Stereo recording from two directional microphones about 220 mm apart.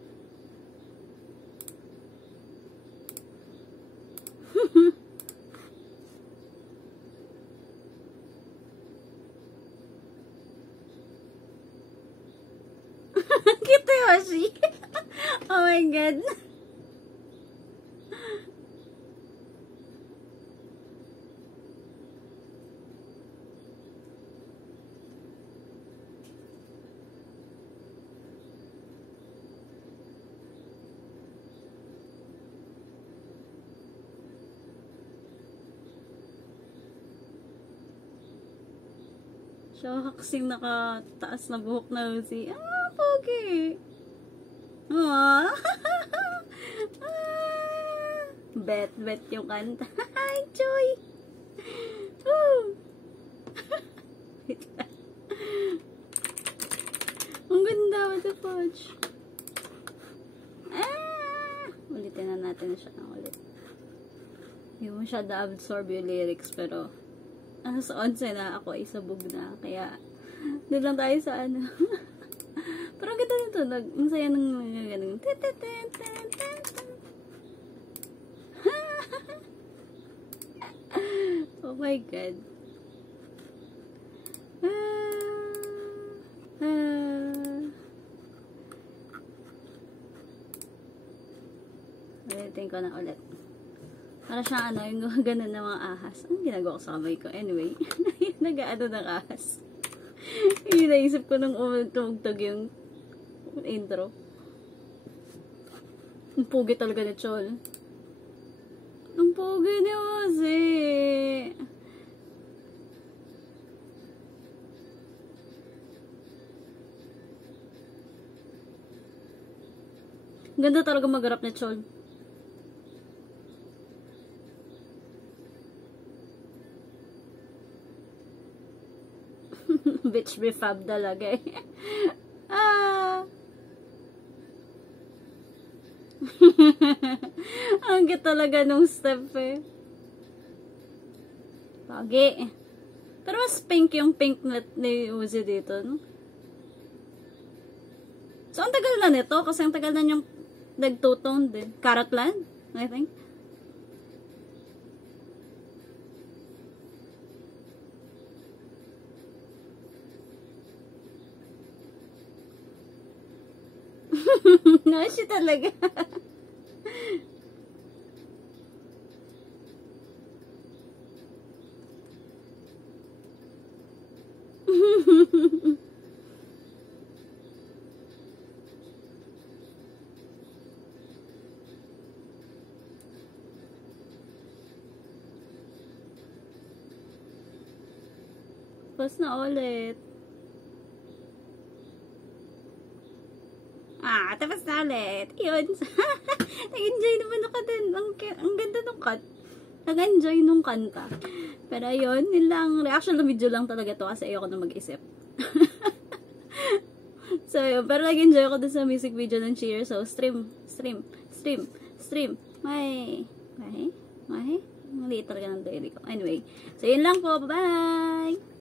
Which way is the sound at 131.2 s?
5° left (ahead or behind).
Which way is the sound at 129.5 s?
5° left (ahead or behind).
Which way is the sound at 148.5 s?
Centre (ahead or behind).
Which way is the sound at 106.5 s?
10° left (ahead or behind).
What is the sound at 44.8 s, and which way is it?
Wail, 5° right (ahead or behind).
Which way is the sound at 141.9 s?
5° left (ahead or behind).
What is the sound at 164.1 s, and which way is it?
Speech, 5° left (ahead or behind).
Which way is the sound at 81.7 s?
Centre (ahead or behind).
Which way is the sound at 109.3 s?
5° left (ahead or behind).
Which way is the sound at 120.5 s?
5° left (ahead or behind).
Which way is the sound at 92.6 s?
5° left (ahead or behind).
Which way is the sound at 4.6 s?
5° left (ahead or behind).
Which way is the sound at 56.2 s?
25° left (ahead or behind).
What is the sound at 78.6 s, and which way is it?
Whimper, 5° left (ahead or behind).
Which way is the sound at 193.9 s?
5° left (ahead or behind).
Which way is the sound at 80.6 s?
5° left (ahead or behind).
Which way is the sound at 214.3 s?
Centre (ahead or behind).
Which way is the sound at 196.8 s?
Centre (ahead or behind).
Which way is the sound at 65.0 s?
5° left (ahead or behind).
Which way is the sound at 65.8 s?
Centre (ahead or behind).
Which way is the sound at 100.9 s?
5° left (ahead or behind).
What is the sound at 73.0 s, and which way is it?
A woman's voice, 5° left (ahead or behind).